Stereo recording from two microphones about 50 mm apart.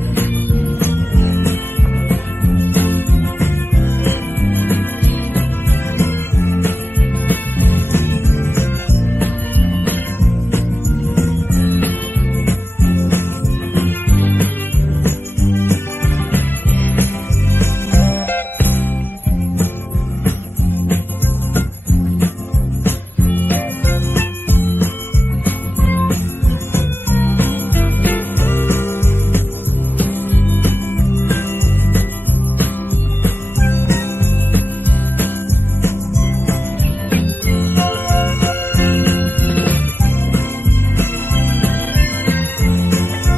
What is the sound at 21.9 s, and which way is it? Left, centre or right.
Music, left.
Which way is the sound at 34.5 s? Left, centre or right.
Left.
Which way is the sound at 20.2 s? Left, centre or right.
Left.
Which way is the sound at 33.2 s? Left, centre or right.
Left.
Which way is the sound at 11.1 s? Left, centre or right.
Left.